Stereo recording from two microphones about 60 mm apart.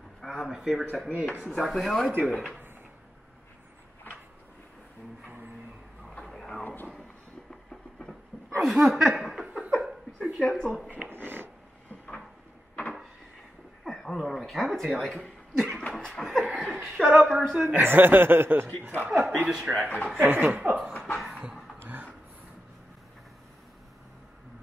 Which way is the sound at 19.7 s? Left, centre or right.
Centre.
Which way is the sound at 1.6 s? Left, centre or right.
Centre.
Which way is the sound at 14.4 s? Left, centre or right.
Centre.